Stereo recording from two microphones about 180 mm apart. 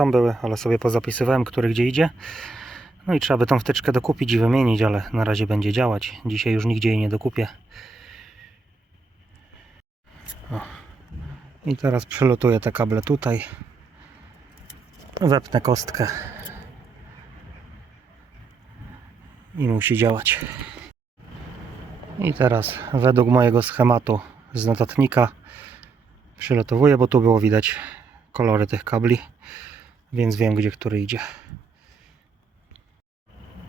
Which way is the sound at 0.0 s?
Centre (ahead or behind).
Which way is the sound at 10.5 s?
5° left (ahead or behind).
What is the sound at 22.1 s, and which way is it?
Speech, 10° right (ahead or behind).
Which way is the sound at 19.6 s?
10° right (ahead or behind).